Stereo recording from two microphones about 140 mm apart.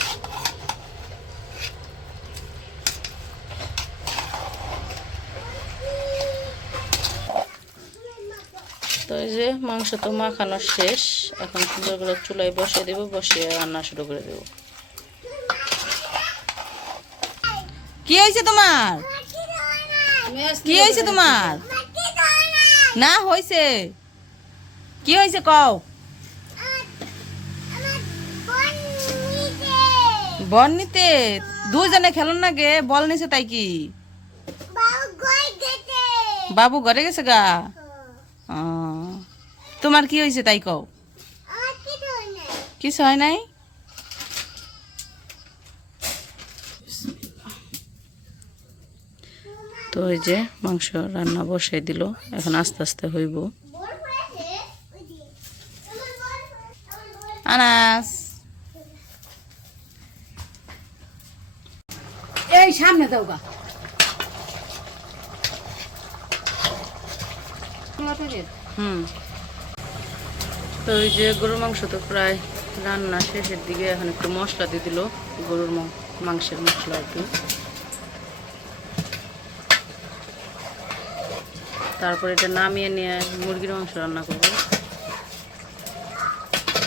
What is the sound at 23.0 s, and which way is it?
Speech, centre (ahead or behind).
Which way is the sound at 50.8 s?
Centre (ahead or behind).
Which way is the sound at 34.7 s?
30° right (ahead or behind).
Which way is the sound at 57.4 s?
5° left (ahead or behind).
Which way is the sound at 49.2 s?
Centre (ahead or behind).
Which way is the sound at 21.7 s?
30° right (ahead or behind).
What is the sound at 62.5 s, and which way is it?
Speech, 90° right.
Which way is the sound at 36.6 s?
Centre (ahead or behind).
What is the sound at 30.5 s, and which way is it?
Speech, 10° right (ahead or behind).